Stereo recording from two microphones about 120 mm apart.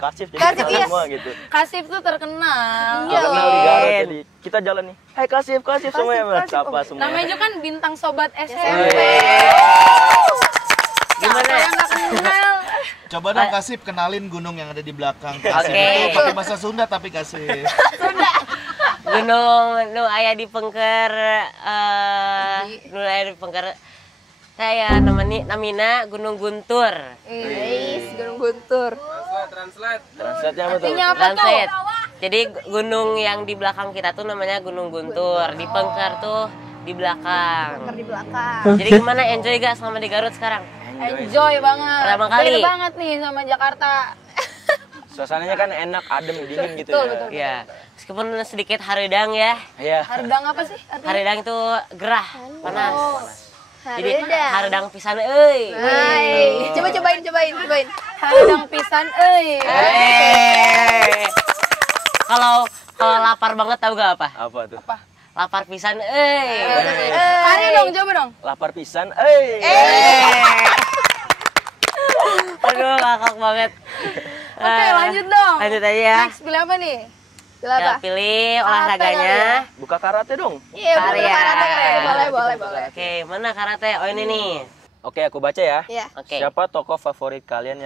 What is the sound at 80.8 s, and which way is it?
A woman's voice, centre (ahead or behind).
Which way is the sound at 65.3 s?
Centre (ahead or behind).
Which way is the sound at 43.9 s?
Centre (ahead or behind).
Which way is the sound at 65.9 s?
Centre (ahead or behind).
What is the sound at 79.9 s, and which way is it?
Speech, 30° left (ahead or behind).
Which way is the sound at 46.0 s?
Centre (ahead or behind).